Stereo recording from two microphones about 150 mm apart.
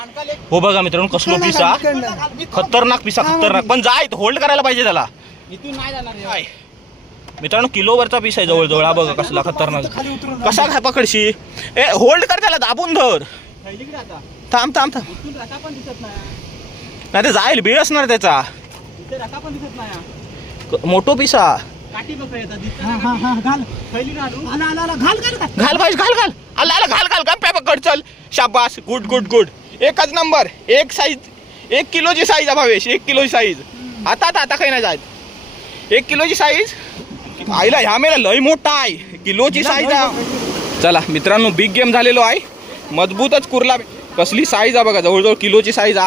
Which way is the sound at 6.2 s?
5° right (ahead or behind).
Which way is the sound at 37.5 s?
20° left (ahead or behind).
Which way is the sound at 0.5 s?
5° right (ahead or behind).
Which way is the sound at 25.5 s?
10° left (ahead or behind).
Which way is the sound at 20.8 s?
30° left (ahead or behind).